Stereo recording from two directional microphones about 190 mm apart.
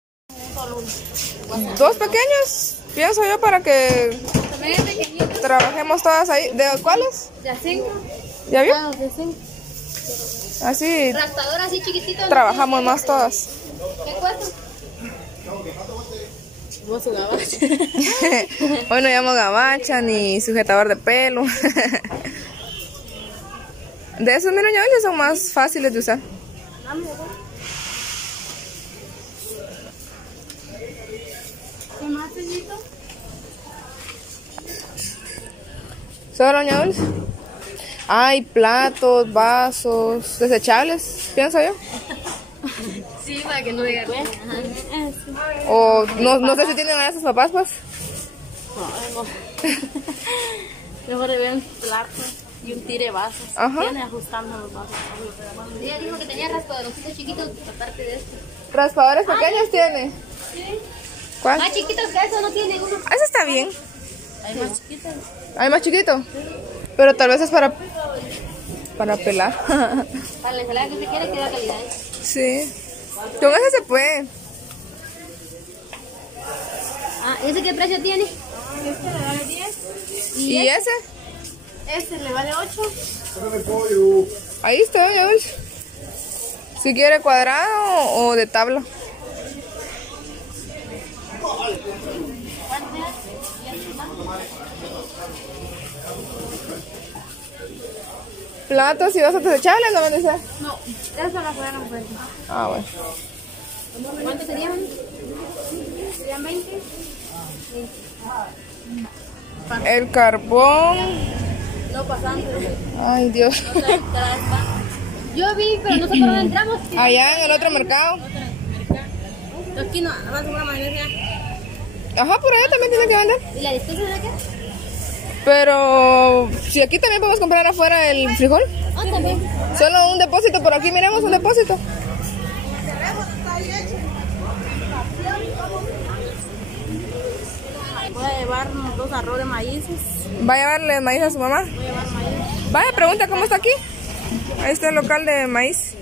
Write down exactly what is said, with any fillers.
Dos pequeños, pienso yo, para que trabajemos todas ahí. ¿De cuáles? De cinco. ¿Ya vio? Ah, de cinco. Así. Raspador así chiquitito. Trabajamos más todas. ¿Qué cuesta? Hoy no llamo gabacha ni sujetador de pelo. De esos, miren, ya son más fáciles de usar. ¿Qué más, señorito? ¿Solo, ñaúles? Hay platos, vasos, desechables, pienso yo. Sí, para que no digan. O no, no sé si tienen a esos papás, pues. No, no. Mejor le ven platos y un tire vasos. Ajá. Tiene ajustando los vasos. Ella dijo que tenía raspadorcitos chiquitos aparte de esto. ¿Raspadores pequeños ah, tiene? Sí. ¿Cuál? Más chiquitos que eso no tiene uno. Eso está bien. Hay más chiquitos. ¿Hay más chiquito? Sí. Pero tal vez es para para pelar. Para la ensalada que se quiere que da calidad. Sí. Con ese se puede. Ah, ¿ese qué precio tiene? Este le vale diez. ¿Y, ¿Y ese? Este le vale ocho. Ahí está, ya ves. Si quiere cuadrado o de tabla. ¿Platos y vasos desechables, no me dice? No, eso la fueron pues. Ah, bueno. ¿Cuántos serían? ¿Serían veinte? El carbón. No pasante. Ay, Dios. Yo vi, pero no sé por dónde entramos. Allá en el otro mercado. Aquí no, más una mayonesa. Ajá, por allá también tiene que vender. ¿Y la despensa de acá? Pero si aquí también podemos comprar afuera el frijol. Ah, también. Solo un depósito por aquí, miremos un depósito. Voy a llevar dos arroz de maíces. ¿Va a llevarle maíz a su mamá? Voy a llevar maíz. Vaya, pregunta cómo está aquí. Ahí está el local de maíz.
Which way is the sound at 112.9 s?
50° left (ahead or behind).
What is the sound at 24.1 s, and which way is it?
Speech, 15° left (ahead or behind).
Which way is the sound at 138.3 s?
10° right (ahead or behind).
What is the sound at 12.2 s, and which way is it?
Speech, 5° left (ahead or behind).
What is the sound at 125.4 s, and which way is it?
Speech, 25° left (ahead or behind).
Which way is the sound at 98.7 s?
15° right (ahead or behind).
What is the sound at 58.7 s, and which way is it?
A woman's voice, 20° right (ahead or behind).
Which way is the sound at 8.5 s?
5° left (ahead or behind).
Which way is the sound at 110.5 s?
30° left (ahead or behind).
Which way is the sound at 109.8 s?
15° left (ahead or behind).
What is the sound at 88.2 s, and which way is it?
Speech, 10° left (ahead or behind).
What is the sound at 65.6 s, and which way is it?
A woman's voice, 25° left (ahead or behind).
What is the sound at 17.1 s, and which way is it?
Speech, 35° left (ahead or behind).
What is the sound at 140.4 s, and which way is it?
A woman's voice, 20° left (ahead or behind).